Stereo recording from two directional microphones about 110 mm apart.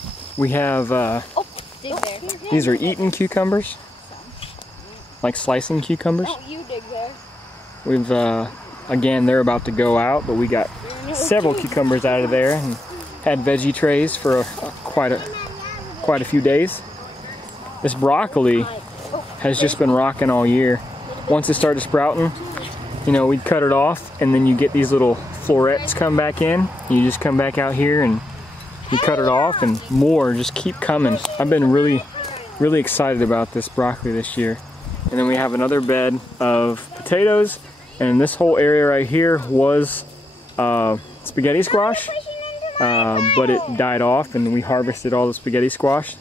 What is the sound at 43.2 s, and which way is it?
A child's voice, 55° left (ahead or behind).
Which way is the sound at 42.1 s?
60° left (ahead or behind).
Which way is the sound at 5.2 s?
10° left (ahead or behind).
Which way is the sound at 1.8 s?
45° left (ahead or behind).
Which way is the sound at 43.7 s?
25° left (ahead or behind).